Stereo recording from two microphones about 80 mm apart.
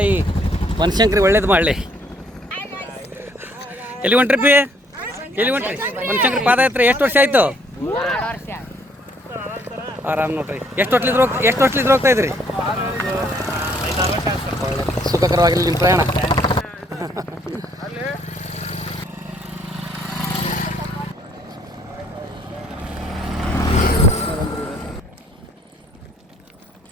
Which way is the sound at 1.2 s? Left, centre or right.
Right.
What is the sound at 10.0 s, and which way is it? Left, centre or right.
Speech, right.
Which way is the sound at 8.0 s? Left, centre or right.
Centre.